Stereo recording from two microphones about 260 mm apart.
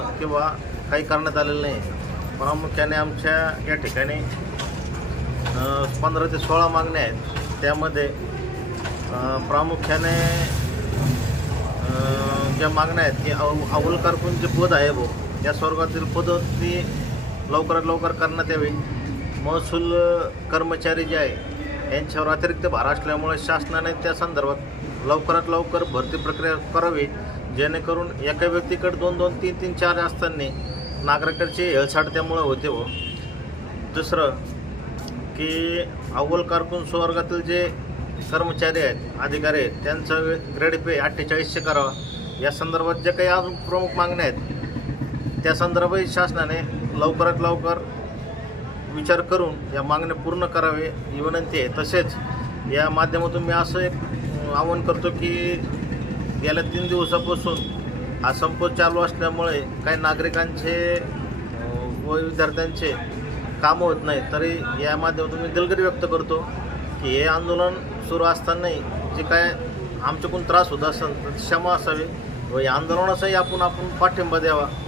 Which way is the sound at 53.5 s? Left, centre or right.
Centre.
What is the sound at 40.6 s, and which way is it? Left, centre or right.
A man's voice, centre.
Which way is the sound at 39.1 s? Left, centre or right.
Centre.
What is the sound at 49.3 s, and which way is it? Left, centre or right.
A man's voice, centre.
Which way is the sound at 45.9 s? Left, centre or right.
Centre.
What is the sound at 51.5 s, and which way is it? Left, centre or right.
A man's voice, centre.